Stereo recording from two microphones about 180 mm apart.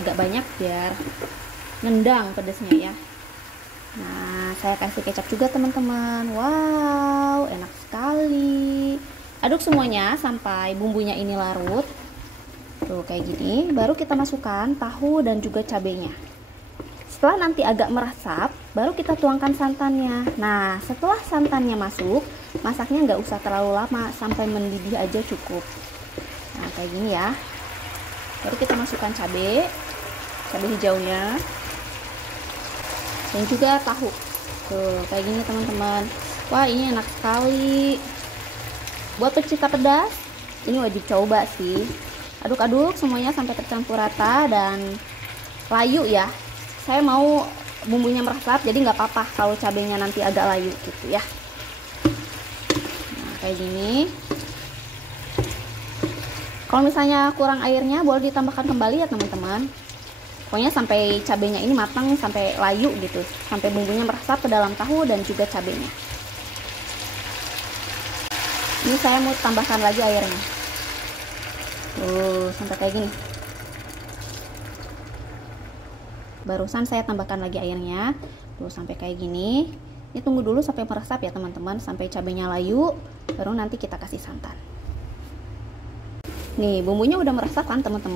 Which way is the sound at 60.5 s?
20° right (ahead or behind).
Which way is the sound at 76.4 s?
20° right (ahead or behind).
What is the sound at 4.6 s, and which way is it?
A woman's voice, 20° right (ahead or behind).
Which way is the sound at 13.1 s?
20° right (ahead or behind).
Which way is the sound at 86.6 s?
15° right (ahead or behind).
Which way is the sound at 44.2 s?
20° right (ahead or behind).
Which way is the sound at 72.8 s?
20° right (ahead or behind).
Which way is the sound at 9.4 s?
35° right (ahead or behind).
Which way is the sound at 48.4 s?
20° right (ahead or behind).